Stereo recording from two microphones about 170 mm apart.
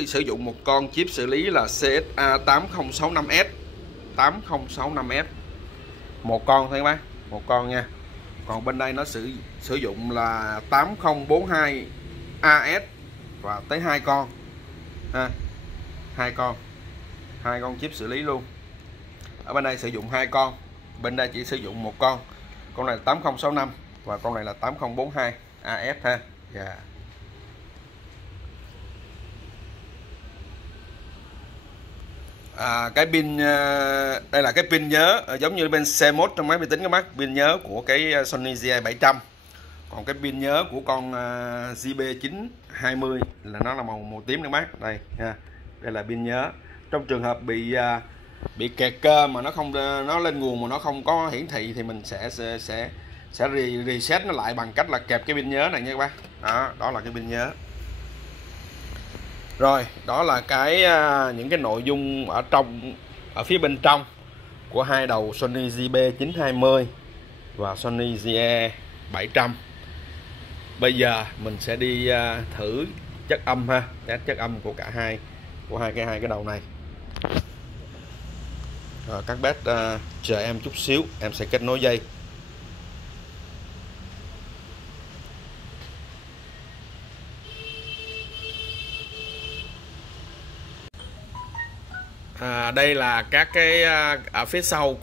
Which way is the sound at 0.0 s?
Centre (ahead or behind).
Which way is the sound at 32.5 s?
5° left (ahead or behind).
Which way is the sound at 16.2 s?
5° right (ahead or behind).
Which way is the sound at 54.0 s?
20° left (ahead or behind).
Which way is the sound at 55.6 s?
Centre (ahead or behind).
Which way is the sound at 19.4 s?
5° right (ahead or behind).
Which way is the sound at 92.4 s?
10° right (ahead or behind).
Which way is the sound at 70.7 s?
10° right (ahead or behind).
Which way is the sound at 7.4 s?
5° left (ahead or behind).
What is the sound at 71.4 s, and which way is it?
Speech, 10° right (ahead or behind).